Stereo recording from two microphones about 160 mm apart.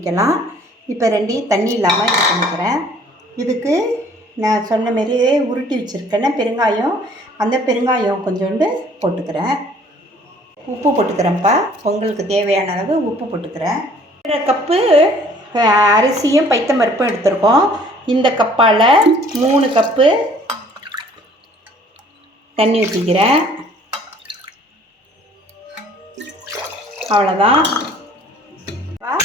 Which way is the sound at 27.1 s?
35° right (ahead or behind).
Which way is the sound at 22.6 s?
40° right (ahead or behind).